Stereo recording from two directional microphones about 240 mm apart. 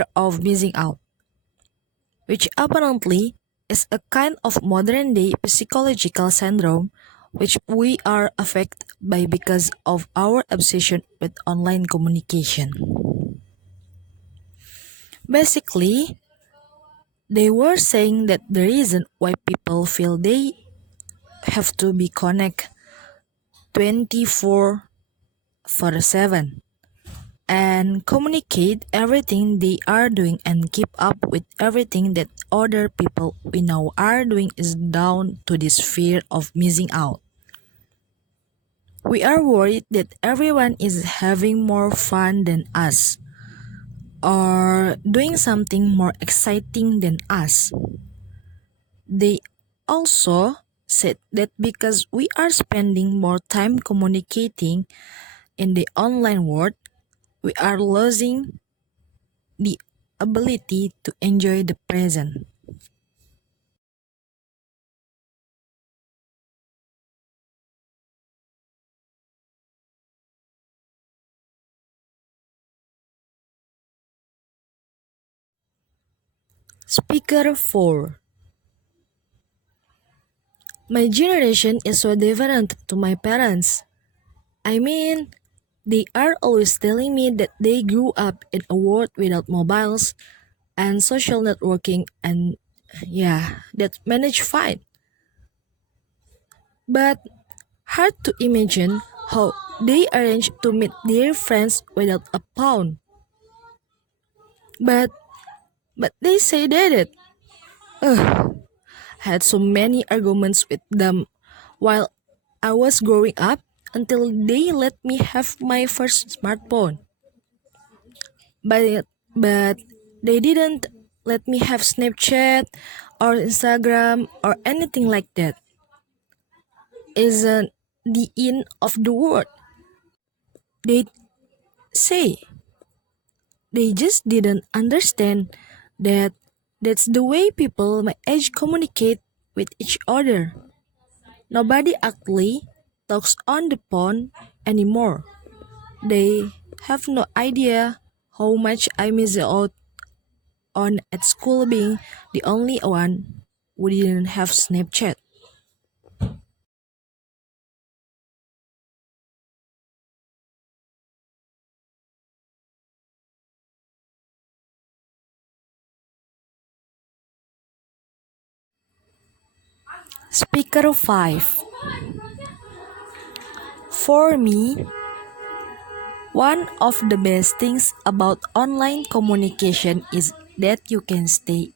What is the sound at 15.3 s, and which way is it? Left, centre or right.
Speech, right.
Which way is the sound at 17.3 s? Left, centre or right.
Right.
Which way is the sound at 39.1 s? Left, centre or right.
Right.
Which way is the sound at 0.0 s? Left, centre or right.
Right.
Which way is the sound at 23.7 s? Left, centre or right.
Right.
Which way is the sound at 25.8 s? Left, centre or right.
Right.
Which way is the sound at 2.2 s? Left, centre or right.
Right.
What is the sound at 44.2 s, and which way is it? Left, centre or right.
Speech, right.